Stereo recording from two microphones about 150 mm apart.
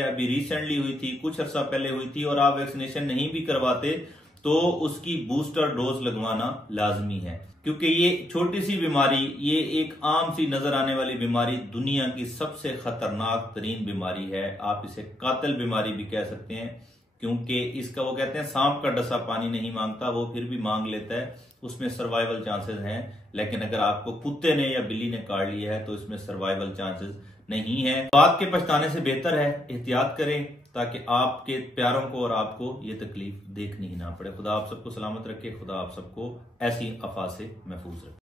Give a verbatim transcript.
अभी रिसेंटली हुई थी, कुछ अर्सा पहले हुई थी, और आप वैक्सीनेशन नहीं भी करवाते तो उसकी बूस्टर डोज लगवाना लाजमी है, क्योंकि ये छोटी सी बीमारी, ये एक आम सी नजर आने वाली बीमारी दुनिया की सबसे खतरनाक तरीन बीमारी है। आप इसे कातिल बीमारी भी कह सकते हैं, क्योंकि इसका वो कहते हैं सांप का डसा पानी नहीं मांगता, वो फिर भी मांग लेता है, उसमें सर्वाइवल चांसेस हैं। लेकिन अगर आपको कुत्ते ने या बिल्ली ने काट लिया है तो इसमें सर्वाइवल चांसेस नहीं है। बात के पछताने से बेहतर है एहतियात करें, ताकि आपके प्यारों को और आपको ये तकलीफ देखनी ही ना पड़े। खुदा आप सबको सलामत रखे, खुदा आप सबको ऐसी अफवाह से महफूज रखे।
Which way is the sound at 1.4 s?
5° left (ahead or behind).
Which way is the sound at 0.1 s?
55° left (ahead or behind).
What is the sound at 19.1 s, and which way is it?
Speech, 5° left (ahead or behind).